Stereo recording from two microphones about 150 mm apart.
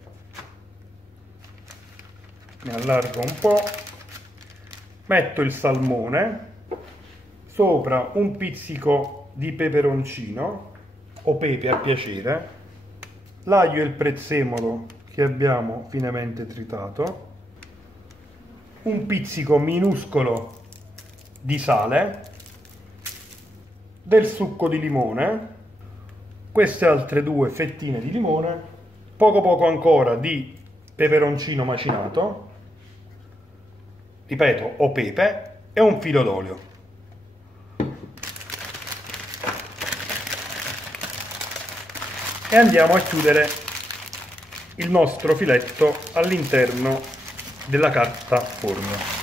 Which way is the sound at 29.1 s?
10° right (ahead or behind).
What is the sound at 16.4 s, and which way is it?
Speech, 20° right (ahead or behind).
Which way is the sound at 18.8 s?
15° right (ahead or behind).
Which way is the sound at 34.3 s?
Centre (ahead or behind).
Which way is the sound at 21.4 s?
5° right (ahead or behind).